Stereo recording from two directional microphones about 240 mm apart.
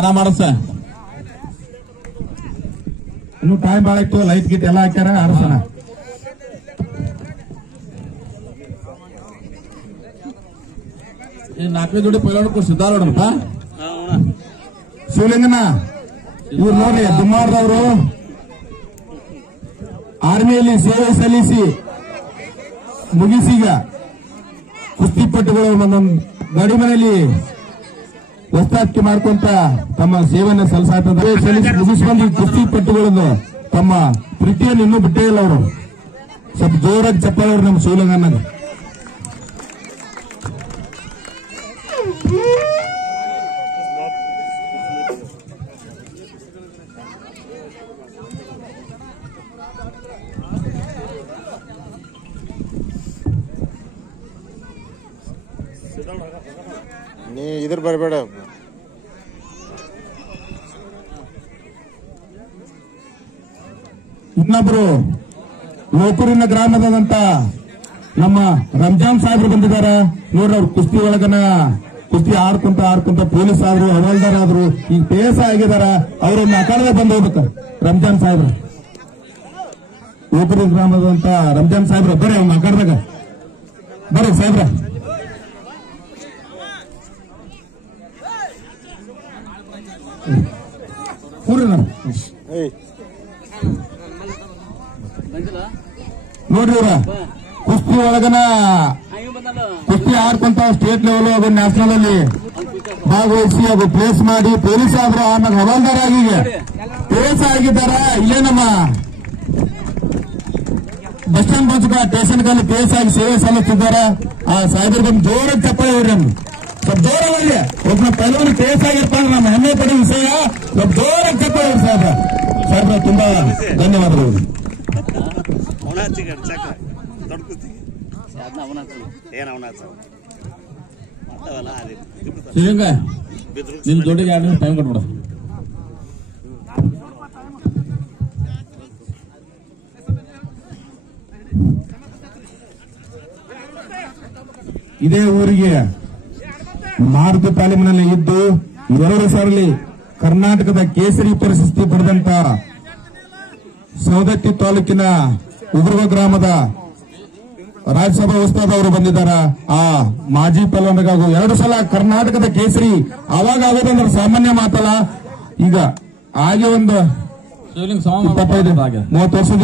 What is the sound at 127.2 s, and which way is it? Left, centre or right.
Speech, left.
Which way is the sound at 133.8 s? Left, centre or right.
Right.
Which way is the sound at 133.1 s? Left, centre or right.
Right.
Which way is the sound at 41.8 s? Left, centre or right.
Left.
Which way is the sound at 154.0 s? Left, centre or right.
Right.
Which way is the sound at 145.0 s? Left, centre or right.
Right.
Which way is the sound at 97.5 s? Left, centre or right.
Right.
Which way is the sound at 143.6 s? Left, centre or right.
Right.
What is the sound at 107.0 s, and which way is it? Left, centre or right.
A man's voice, right.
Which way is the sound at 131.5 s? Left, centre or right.
Left.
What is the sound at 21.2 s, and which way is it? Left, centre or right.
Speech, right.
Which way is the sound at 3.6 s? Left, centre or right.
Right.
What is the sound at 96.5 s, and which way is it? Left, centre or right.
A man's voice, right.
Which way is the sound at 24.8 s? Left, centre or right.
Right.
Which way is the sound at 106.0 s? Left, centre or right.
Centre.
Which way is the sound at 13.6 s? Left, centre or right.
Left.